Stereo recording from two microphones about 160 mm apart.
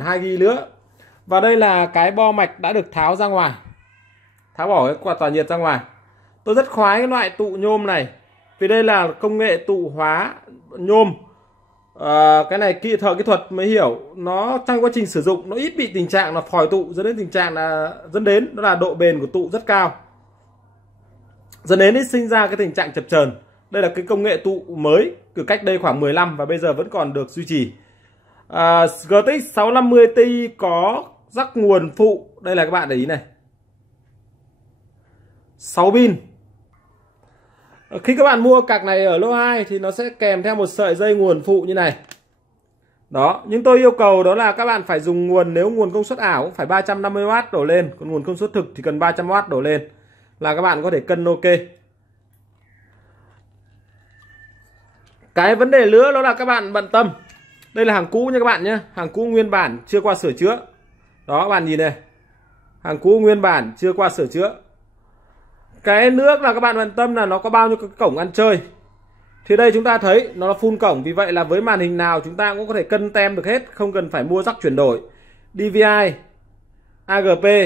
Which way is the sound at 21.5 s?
20° left (ahead or behind).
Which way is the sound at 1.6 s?
45° left (ahead or behind).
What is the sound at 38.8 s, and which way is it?
Speech, 30° right (ahead or behind).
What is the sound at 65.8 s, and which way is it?
Speech, 15° right (ahead or behind).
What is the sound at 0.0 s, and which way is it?
Speech, 20° left (ahead or behind).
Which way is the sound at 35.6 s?
15° left (ahead or behind).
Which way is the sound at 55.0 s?
5° right (ahead or behind).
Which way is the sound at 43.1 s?
15° right (ahead or behind).